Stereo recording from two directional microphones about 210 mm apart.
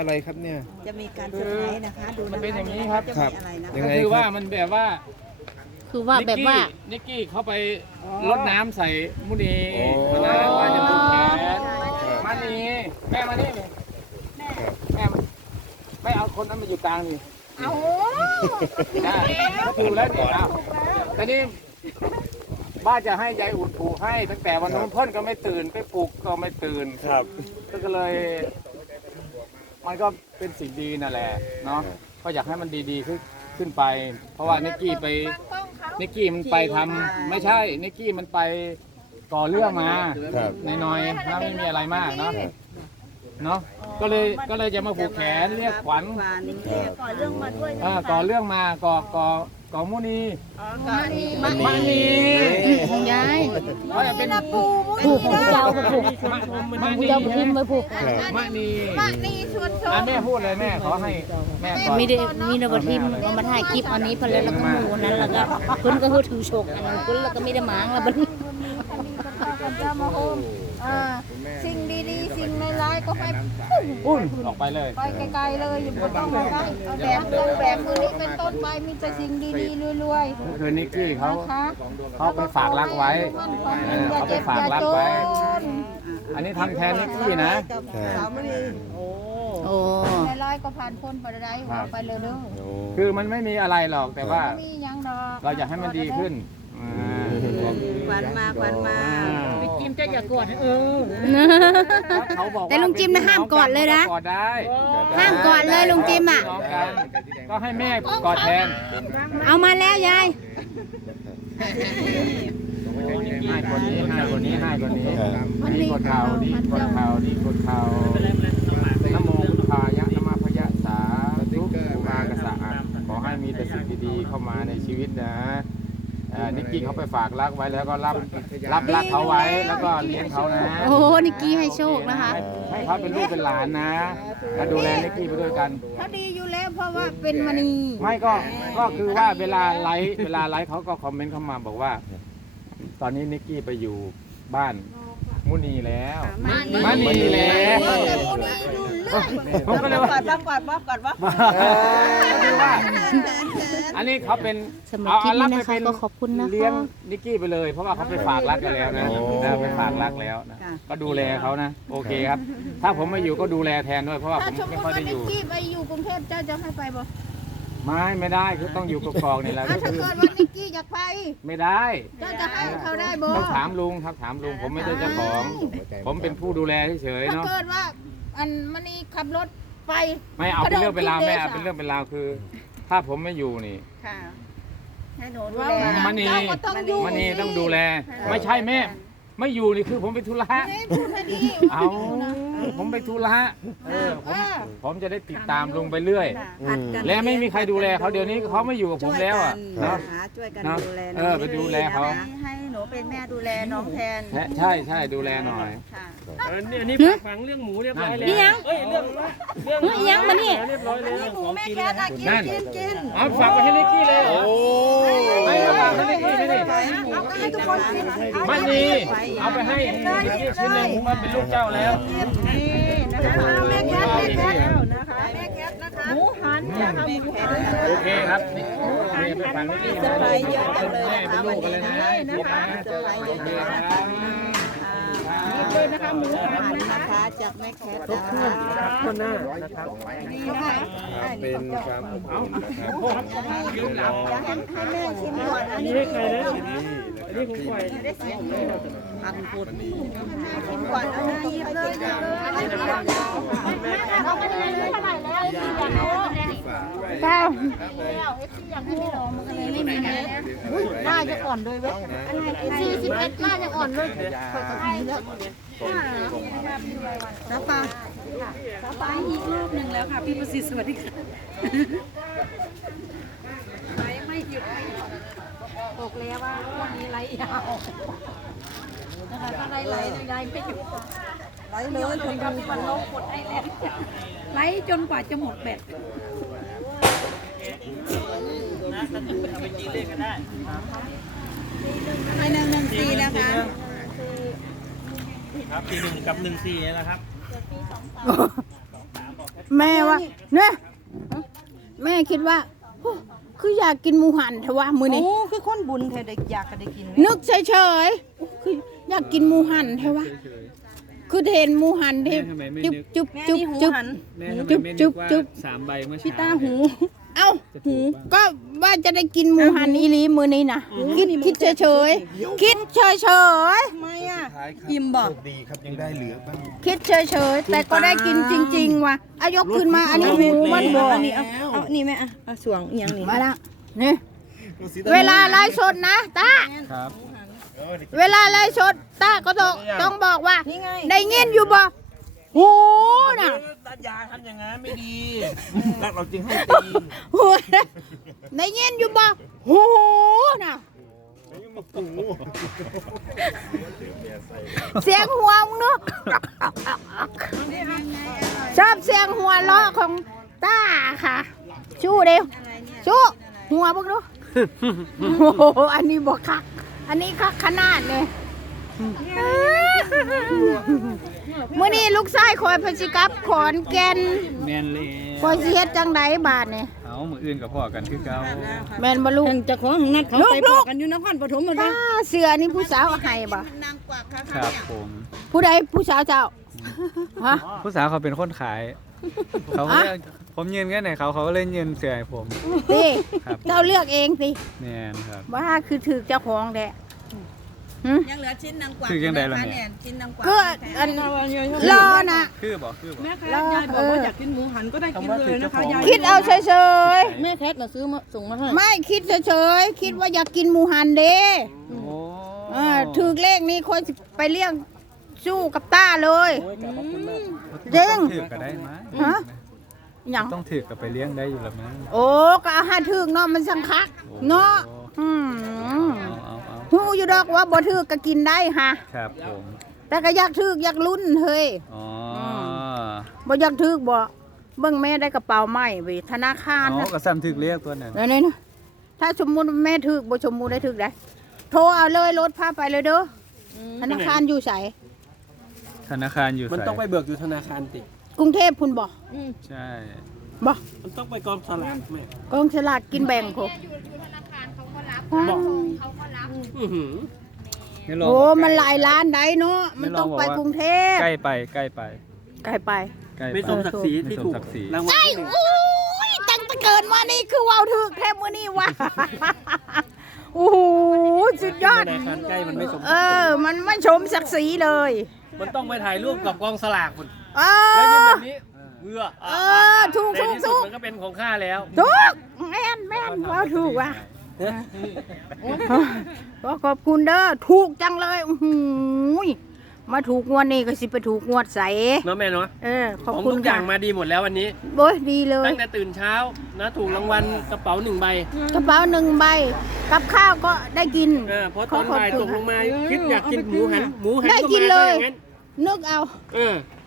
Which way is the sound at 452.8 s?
5° right (ahead or behind).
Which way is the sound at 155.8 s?
35° right (ahead or behind).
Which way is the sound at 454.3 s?
35° left (ahead or behind).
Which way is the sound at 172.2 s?
15° left (ahead or behind).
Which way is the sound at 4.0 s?
30° right (ahead or behind).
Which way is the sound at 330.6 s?
30° left (ahead or behind).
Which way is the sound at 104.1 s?
10° right (ahead or behind).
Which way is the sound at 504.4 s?
20° right (ahead or behind).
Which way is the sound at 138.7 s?
10° right (ahead or behind).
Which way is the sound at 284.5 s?
45° left (ahead or behind).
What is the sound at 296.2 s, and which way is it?
A woman's voice, 40° left (ahead or behind).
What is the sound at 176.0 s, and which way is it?
Speech, 10° right (ahead or behind).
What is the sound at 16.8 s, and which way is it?
Speech, 20° right (ahead or behind).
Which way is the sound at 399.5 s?
50° left (ahead or behind).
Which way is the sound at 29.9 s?
15° right (ahead or behind).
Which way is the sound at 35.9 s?
25° right (ahead or behind).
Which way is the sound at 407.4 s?
30° left (ahead or behind).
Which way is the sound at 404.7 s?
55° left (ahead or behind).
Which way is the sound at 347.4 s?
30° right (ahead or behind).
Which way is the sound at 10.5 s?
30° right (ahead or behind).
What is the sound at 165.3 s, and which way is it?
Speech, 20° left (ahead or behind).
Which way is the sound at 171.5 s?
10° right (ahead or behind).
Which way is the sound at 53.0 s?
45° right (ahead or behind).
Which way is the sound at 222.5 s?
55° left (ahead or behind).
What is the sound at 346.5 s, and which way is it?
Speech, 5° right (ahead or behind).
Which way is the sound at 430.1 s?
10° right (ahead or behind).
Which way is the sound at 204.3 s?
20° right (ahead or behind).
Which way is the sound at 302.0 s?
20° right (ahead or behind).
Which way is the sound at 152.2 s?
45° left (ahead or behind).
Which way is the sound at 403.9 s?
15° right (ahead or behind).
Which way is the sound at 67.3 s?
40° right (ahead or behind).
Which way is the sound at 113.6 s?
50° right (ahead or behind).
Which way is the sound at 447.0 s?
20° right (ahead or behind).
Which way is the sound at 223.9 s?
5° left (ahead or behind).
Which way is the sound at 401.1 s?
25° left (ahead or behind).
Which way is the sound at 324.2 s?
10° right (ahead or behind).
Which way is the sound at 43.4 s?
20° right (ahead or behind).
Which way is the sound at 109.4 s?
40° right (ahead or behind).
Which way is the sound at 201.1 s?
15° right (ahead or behind).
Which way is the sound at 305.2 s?
25° left (ahead or behind).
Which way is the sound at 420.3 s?
Centre (ahead or behind).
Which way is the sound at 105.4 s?
45° right (ahead or behind).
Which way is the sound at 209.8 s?
30° right (ahead or behind).